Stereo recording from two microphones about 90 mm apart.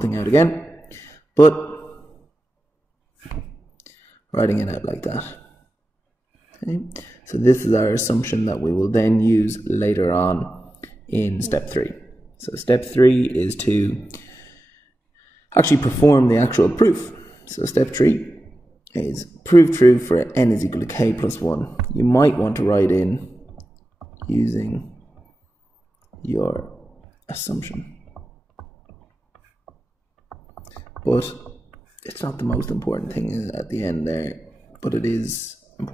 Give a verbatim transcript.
thing out again, but writing it out like that. Okay. So this is our assumption that we will then use later on in step three. So step three is to actually perform the actual proof. So step three is prove true for n is equal to k plus one. You might want to write in using your assumption, but it's not the most important thing at the end there, but it is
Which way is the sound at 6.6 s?
30° left (ahead or behind).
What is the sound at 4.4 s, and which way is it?
Speech, 30° left (ahead or behind).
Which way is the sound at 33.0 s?
25° left (ahead or behind).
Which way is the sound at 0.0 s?
30° left (ahead or behind).